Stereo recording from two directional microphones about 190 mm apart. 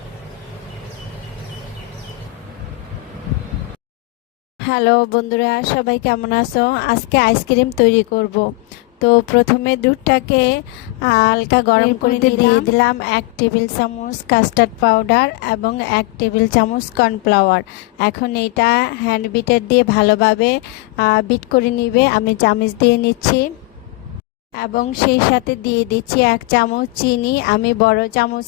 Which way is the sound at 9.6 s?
60° left (ahead or behind).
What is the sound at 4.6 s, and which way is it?
Speech, 60° left (ahead or behind).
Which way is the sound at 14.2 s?
55° left (ahead or behind).